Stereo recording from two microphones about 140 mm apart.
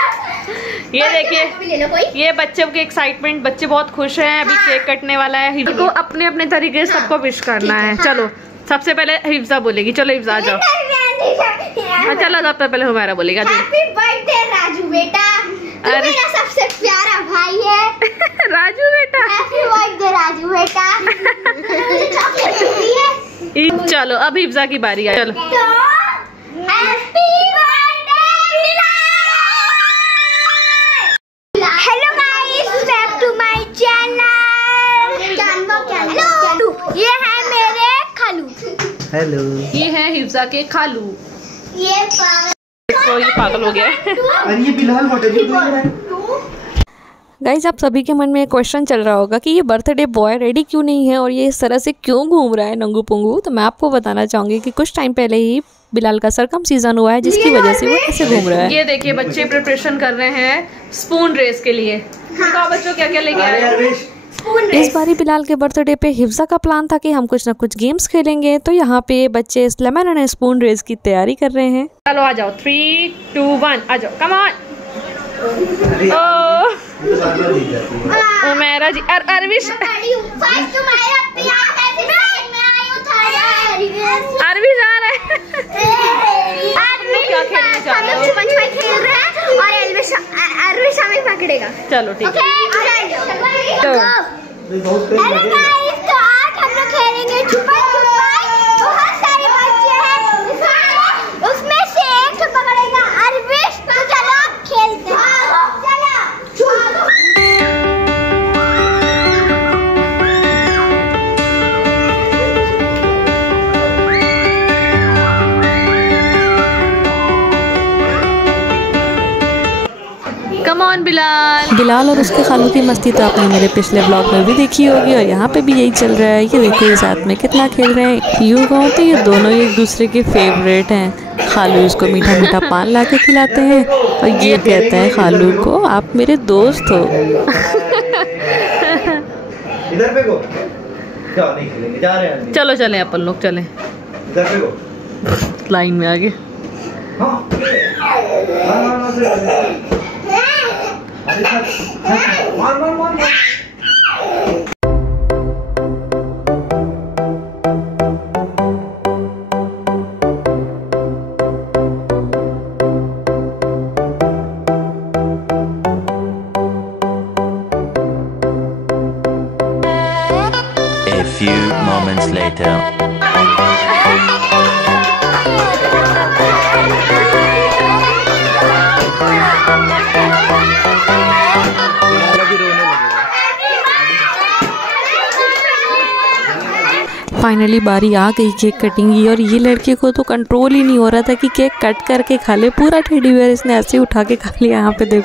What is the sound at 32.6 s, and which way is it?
Child singing, centre (ahead or behind).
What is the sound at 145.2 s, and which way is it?
Speech, 20° right (ahead or behind).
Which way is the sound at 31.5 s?
Centre (ahead or behind).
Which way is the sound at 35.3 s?
20° right (ahead or behind).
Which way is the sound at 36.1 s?
5° right (ahead or behind).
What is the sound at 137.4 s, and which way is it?
Chuckle, 20° right (ahead or behind).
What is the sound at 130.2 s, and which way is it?
A woman's voice, centre (ahead or behind).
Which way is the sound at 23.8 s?
5° right (ahead or behind).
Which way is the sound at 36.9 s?
5° right (ahead or behind).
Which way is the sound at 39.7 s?
25° right (ahead or behind).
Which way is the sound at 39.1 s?
10° right (ahead or behind).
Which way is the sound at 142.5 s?
5° right (ahead or behind).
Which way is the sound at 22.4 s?
5° right (ahead or behind).